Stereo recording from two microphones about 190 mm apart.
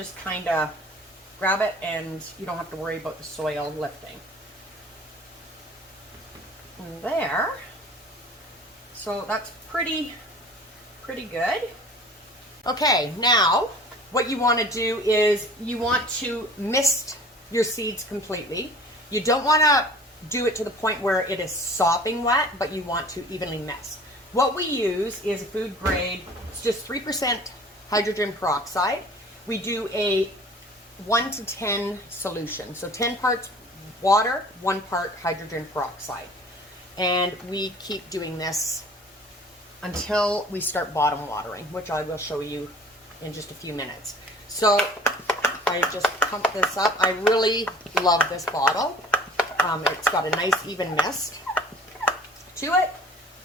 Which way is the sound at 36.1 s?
10° left (ahead or behind).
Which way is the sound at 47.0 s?
20° left (ahead or behind).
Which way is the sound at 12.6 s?
20° left (ahead or behind).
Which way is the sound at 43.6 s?
20° left (ahead or behind).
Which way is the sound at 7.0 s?
10° left (ahead or behind).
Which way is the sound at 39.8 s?
5° left (ahead or behind).